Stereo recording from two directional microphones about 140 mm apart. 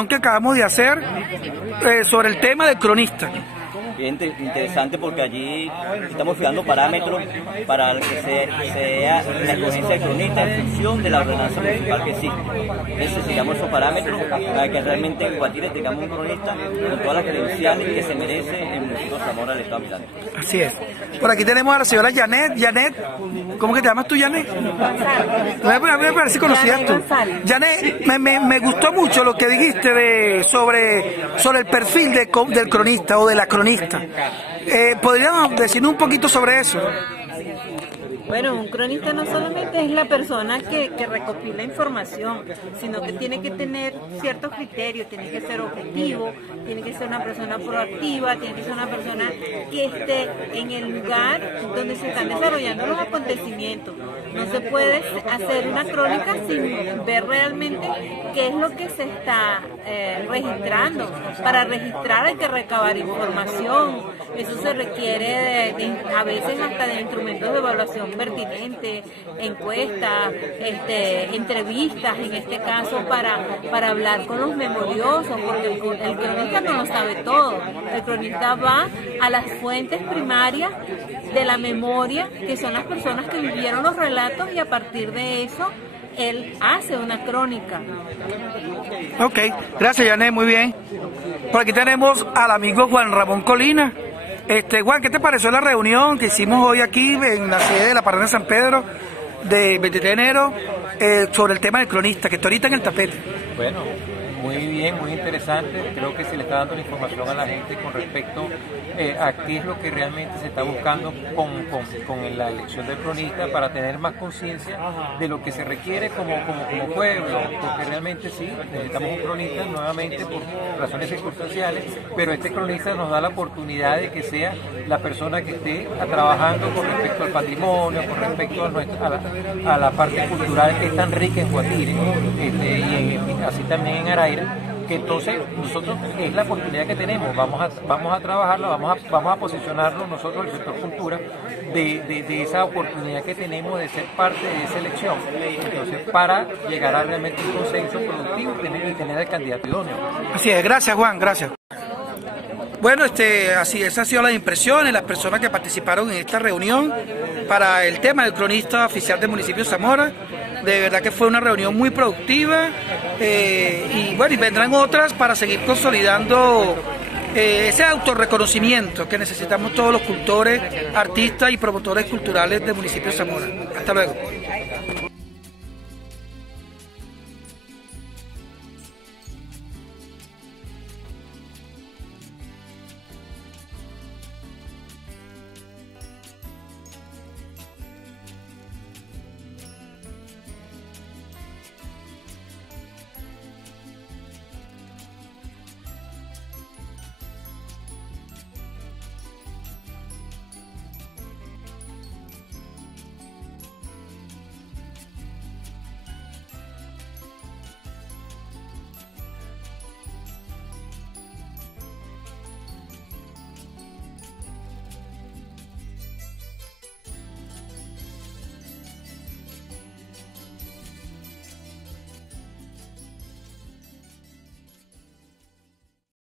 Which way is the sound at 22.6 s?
20° left (ahead or behind).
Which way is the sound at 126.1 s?
30° left (ahead or behind).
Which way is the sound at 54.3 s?
45° left (ahead or behind).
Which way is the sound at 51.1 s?
45° left (ahead or behind).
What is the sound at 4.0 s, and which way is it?
Speech, 50° left (ahead or behind).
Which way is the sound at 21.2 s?
25° left (ahead or behind).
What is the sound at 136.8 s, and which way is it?
A man's voice, 35° left (ahead or behind).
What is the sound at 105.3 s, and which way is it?
Speech, 30° left (ahead or behind).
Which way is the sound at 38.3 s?
25° left (ahead or behind).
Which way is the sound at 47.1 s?
40° left (ahead or behind).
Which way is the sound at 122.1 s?
35° left (ahead or behind).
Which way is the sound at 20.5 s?
15° left (ahead or behind).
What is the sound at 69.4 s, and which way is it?
A woman's voice, 40° left (ahead or behind).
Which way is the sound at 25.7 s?
15° left (ahead or behind).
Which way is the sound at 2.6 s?
Centre (ahead or behind).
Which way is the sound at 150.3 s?
10° left (ahead or behind).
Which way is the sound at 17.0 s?
45° left (ahead or behind).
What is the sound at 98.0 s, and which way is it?
Speech, 15° left (ahead or behind).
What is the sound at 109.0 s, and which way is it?
Speech, 30° left (ahead or behind).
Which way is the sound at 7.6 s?
55° left (ahead or behind).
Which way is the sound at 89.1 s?
15° left (ahead or behind).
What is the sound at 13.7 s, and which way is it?
Speech, 45° left (ahead or behind).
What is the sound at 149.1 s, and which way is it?
A man's voice, 30° left (ahead or behind).